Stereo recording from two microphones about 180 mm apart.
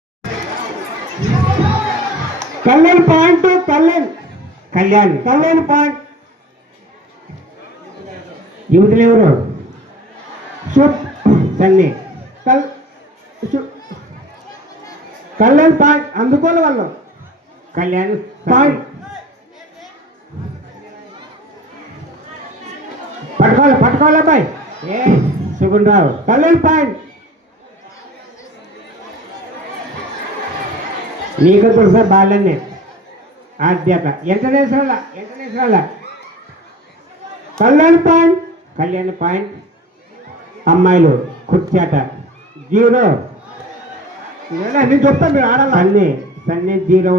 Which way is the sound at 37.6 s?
45° right (ahead or behind).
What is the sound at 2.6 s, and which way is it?
A man's voice, 50° right (ahead or behind).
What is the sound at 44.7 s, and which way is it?
A man's voice, 45° right (ahead or behind).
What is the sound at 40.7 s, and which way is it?
A man's voice, 45° right (ahead or behind).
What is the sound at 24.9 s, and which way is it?
A man's voice, 45° right (ahead or behind).